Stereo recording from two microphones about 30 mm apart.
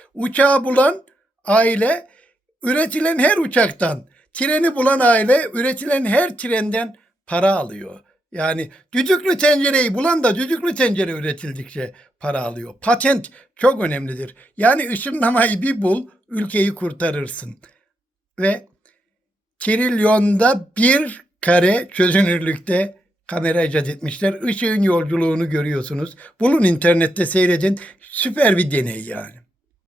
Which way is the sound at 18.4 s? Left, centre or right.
Left.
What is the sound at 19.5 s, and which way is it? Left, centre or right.
Speech, left.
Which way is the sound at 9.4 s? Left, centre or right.
Left.